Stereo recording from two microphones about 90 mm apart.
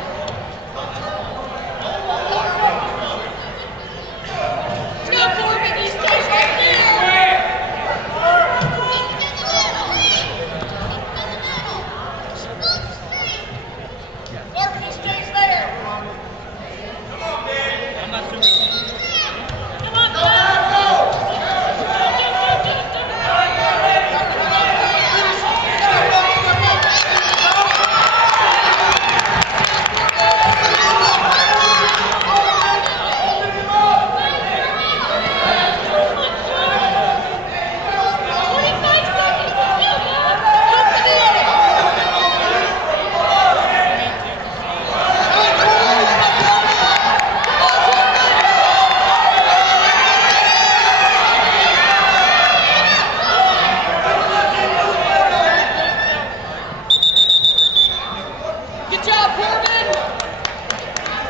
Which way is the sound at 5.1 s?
70° left (ahead or behind).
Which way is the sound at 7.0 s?
15° left (ahead or behind).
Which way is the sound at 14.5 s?
65° left (ahead or behind).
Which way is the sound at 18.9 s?
55° left (ahead or behind).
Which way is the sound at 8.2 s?
65° left (ahead or behind).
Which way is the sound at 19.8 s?
70° left (ahead or behind).